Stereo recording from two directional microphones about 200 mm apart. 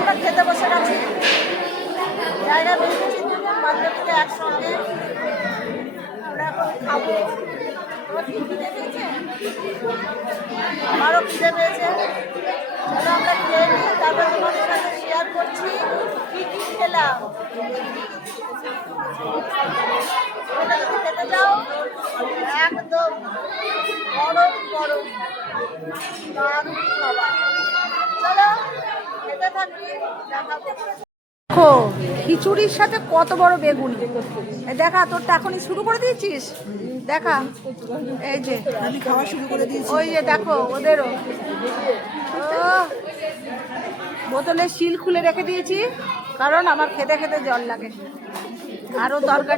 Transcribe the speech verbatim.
খেতে বসে গেছি, জায়গা বেরিয়ে গেছি বান্ধবীরা একসঙ্গে, আমরা এখন খাবো। খিদে পেয়েছে, আমারও খিদে পেয়েছে, চলো আমরা খেয়ে নিই, তারপর তোমাদের সাথে শেয়ার করছি কী কী খেলাম। এটা যদি খেতে যাও একদম গরম গরম দারুণ খাবার। চলো খেতে থাকি, দেখাবো। দেখো খিচুড়ির সাথে কত বড় বেগুনি, দেখা তোরটা এখনই শুরু করে দিয়েছিস, দেখা এই যে আমি খাওয়া শুরু করে দিয়েছি। ওই যে দেখো ওদেরও বোতলে শিল খুলে রেখে দিয়েছি, কারণ আমার খেতে খেতে জল লাগে। আরও দরকার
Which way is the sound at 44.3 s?
10° right (ahead or behind).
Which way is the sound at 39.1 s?
45° left (ahead or behind).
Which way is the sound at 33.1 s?
5° right (ahead or behind).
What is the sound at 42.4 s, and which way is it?
A woman's voice, 5° right (ahead or behind).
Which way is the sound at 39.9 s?
5° right (ahead or behind).